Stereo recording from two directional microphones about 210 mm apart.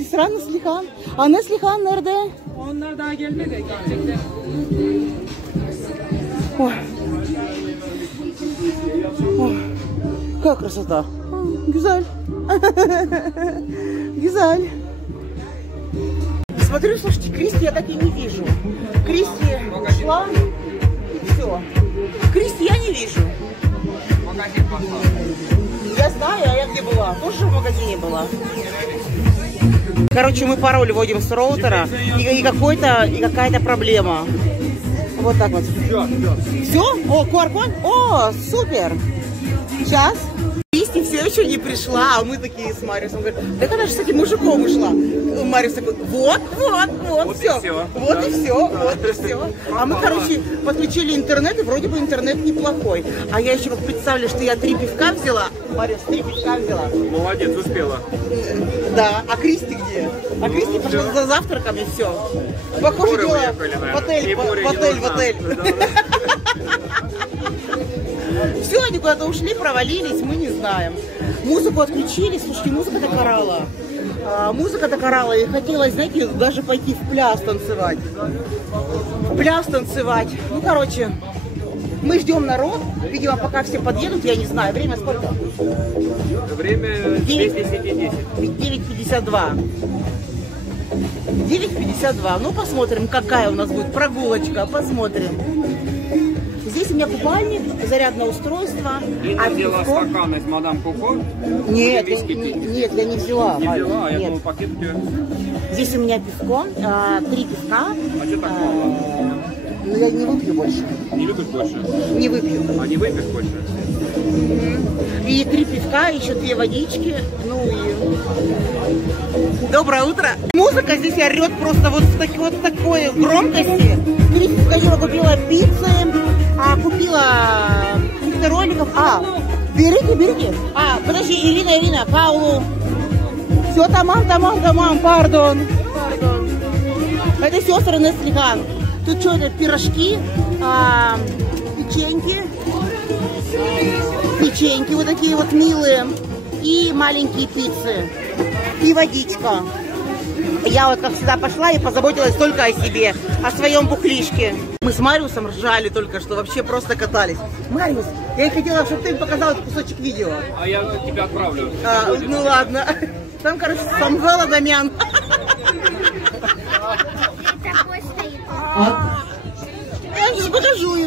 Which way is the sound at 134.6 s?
5° right (ahead or behind).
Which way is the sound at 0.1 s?
30° right (ahead or behind).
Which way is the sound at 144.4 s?
20° right (ahead or behind).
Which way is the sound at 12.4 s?
25° right (ahead or behind).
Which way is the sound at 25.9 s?
10° left (ahead or behind).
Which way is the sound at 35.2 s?
25° right (ahead or behind).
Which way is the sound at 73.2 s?
40° left (ahead or behind).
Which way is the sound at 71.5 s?
25° left (ahead or behind).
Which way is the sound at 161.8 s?
10° right (ahead or behind).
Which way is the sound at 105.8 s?
30° right (ahead or behind).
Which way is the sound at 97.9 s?
35° left (ahead or behind).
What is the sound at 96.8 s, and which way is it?
A woman's voice, 15° left (ahead or behind).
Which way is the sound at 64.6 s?
Centre (ahead or behind).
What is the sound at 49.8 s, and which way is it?
A man's voice, 10° left (ahead or behind).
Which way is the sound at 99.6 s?
40° right (ahead or behind).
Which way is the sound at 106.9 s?
25° right (ahead or behind).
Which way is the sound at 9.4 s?
30° right (ahead or behind).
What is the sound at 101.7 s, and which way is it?
Speech, 30° right (ahead or behind).